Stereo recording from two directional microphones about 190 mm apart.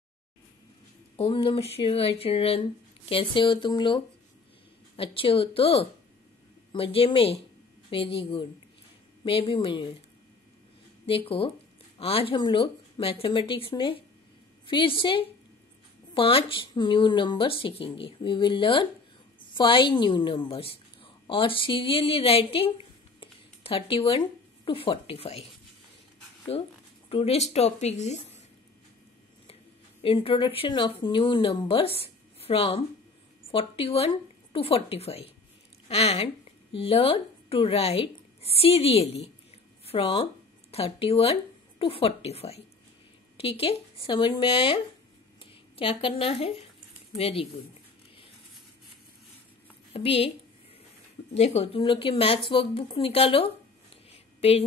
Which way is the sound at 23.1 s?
30° left (ahead or behind).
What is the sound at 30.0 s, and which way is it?
A woman's voice, 30° left (ahead or behind).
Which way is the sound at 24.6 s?
30° left (ahead or behind).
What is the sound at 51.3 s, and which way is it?
Speech, 35° left (ahead or behind).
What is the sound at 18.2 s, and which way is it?
A woman's voice, 25° left (ahead or behind).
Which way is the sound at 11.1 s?
30° left (ahead or behind).